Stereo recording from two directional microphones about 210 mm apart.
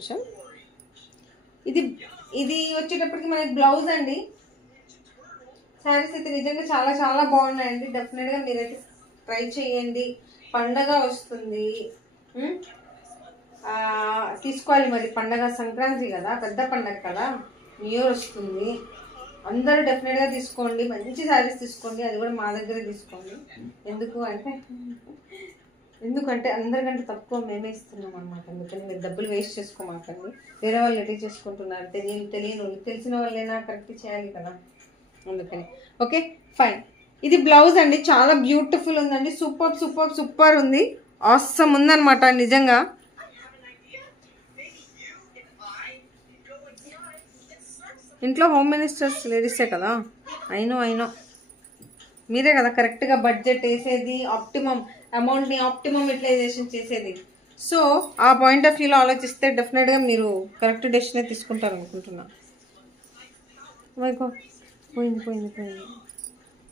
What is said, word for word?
ఇది ఇది వచ్చేటప్పటికి మనకి బ్లౌజ్ అండి. శారీస్ అయితే నిజంగా చాలా చాలా బాగున్నాయండి. డెఫినెట్గా మీరైతే ట్రై చేయండి. పండగ వస్తుంది, తీసుకోవాలి మరి. పండగ సంక్రాంతి కదా, పెద్ద పండగ కదా, న్యూ ఇయర్ వస్తుంది. అందరూ డెఫినెట్గా తీసుకోండి, మంచి శారీస్ తీసుకోండి. అది కూడా మా దగ్గరే తీసుకోండి. ఎందుకు అంటే ఎందుకంటే అందరికంటే తక్కువ మేమే ఇస్తున్నాం అనమాట. అందుకని మీరు డబ్బులు వేస్ట్ చేసుకోమాకండి. వేరే వాళ్ళు ఎట్లా చేసుకుంటున్నారు, తెలియని తెలియని వాళ్ళు తెలిసిన వాళ్ళైనా కరెక్ట్ చేయాలి కదా, అందుకని. Okay fine. ఇది బ్లౌజ్ అండి, చాలా బ్యూటిఫుల్ ఉందండి. సూపర్ సూపర్ సూపర్ ఉంది, ఆసమ్ ఉందన్నమాట నిజంగా. ఇంట్లో హోమ్ మినిస్టర్స్ లేడీసే కదా, అయినో అయినో మీరే కదా కరెక్ట్గా బడ్జెట్ వేసేది, ఆప్టిమమ్ అమౌంట్ని ఆప్టిమమ్ యూటిలైజేషన్ చేసేది. సో ఆ పాయింట్ ఆఫ్ వ్యూలో ఆలోచిస్తే డెఫినెట్గా మీరు కరెక్ట్ డెసిషనే తీసుకుంటారు అనుకుంటున్నా. పోయింది పోయింది పోయింది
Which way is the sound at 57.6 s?
20° left (ahead or behind).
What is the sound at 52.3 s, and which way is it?
A woman's voice, centre (ahead or behind).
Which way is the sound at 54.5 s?
15° left (ahead or behind).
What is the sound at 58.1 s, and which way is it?
A woman's voice, 5° left (ahead or behind).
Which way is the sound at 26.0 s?
10° left (ahead or behind).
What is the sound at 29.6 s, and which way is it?
A woman's voice, 20° left (ahead or behind).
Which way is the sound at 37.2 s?
25° left (ahead or behind).